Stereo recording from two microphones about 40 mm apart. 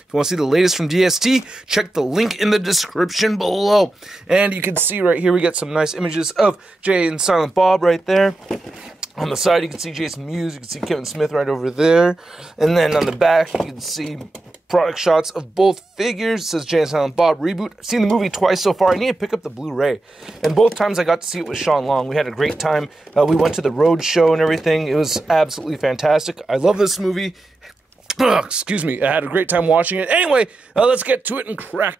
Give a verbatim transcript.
If you want to see the latest from D S T, check the link in the description below. And you can see right here we got some nice images of Jay and Silent Bob right there. On the side you can see Jason Mewes, you can see Kevin Smith right over there. And then on the back you can see product shots of both figures. It says Jay and Silent Bob Reboot. I've seen the movie twice so far. I need to pick up the Blu-ray. And both times I got to see it with Sean Long. We had a great time. Uh, we went to the road show and everything. It was absolutely fantastic. I love this movie. Excuse me. I had a great time watching it. Anyway, uh, let's get to it and crack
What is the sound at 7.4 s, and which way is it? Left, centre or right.
Speech, centre.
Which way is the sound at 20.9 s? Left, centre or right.
Centre.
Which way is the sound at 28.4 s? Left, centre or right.
Right.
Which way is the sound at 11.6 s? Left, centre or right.
Centre.